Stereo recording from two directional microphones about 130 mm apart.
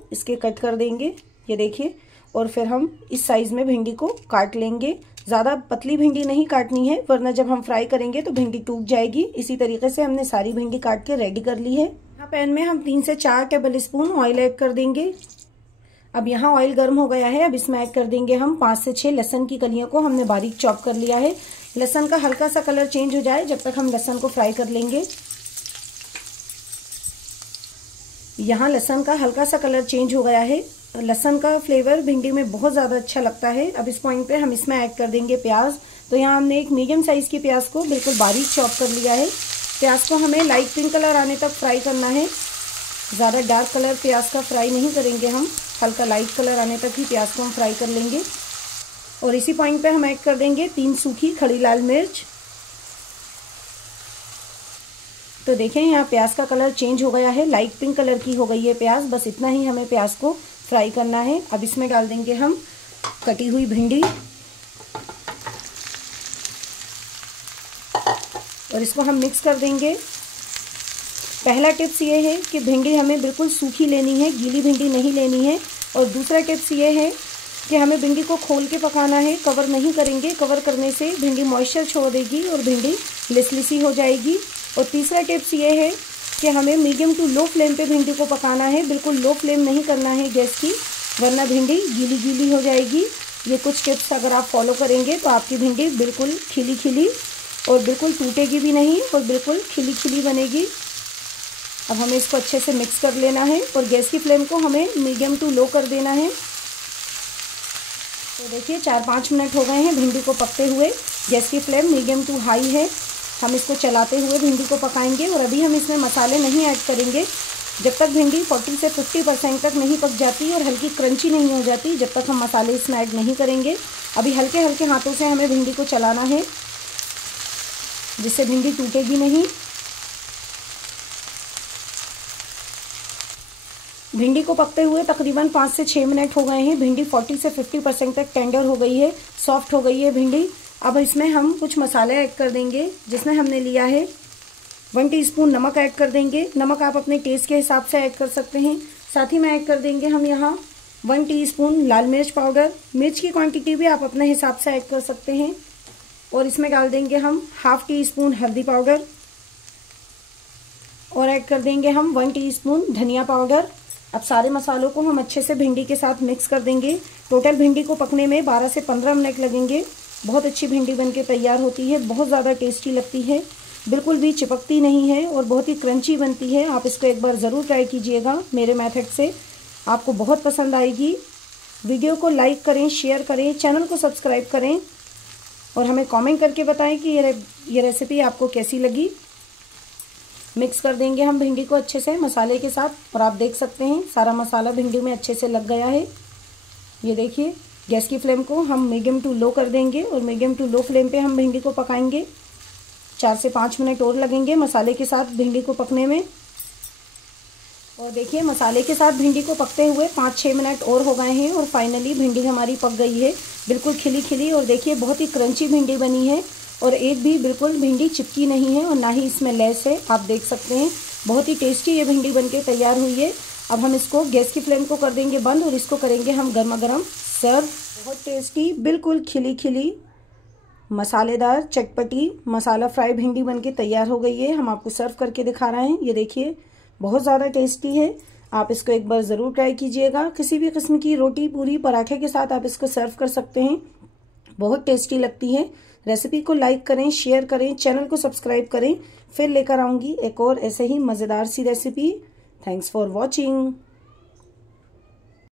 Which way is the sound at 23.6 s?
40° left (ahead or behind).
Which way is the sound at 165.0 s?
60° left (ahead or behind).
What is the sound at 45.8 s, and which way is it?
Speech, 65° left (ahead or behind).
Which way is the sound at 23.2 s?
55° left (ahead or behind).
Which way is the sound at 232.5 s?
20° left (ahead or behind).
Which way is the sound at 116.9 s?
55° left (ahead or behind).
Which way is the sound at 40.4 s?
65° left (ahead or behind).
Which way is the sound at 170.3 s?
55° left (ahead or behind).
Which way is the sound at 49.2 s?
75° left (ahead or behind).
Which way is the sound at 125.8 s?
40° left (ahead or behind).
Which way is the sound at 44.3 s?
55° left (ahead or behind).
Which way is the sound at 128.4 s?
45° left (ahead or behind).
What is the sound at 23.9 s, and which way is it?
Frying, 60° left (ahead or behind).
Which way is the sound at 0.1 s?
15° left (ahead or behind).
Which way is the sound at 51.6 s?
90° left.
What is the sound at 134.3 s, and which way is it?
Speech, 60° left (ahead or behind).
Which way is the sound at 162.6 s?
45° left (ahead or behind).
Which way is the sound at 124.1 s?
45° left (ahead or behind).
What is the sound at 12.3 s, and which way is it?
A woman's voice, 85° left.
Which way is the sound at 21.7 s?
70° left (ahead or behind).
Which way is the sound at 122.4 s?
50° left (ahead or behind).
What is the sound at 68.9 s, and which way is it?
Speech, 65° left (ahead or behind).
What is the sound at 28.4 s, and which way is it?
Speech, 80° left.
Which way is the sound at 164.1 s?
35° left (ahead or behind).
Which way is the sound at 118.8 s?
60° left (ahead or behind).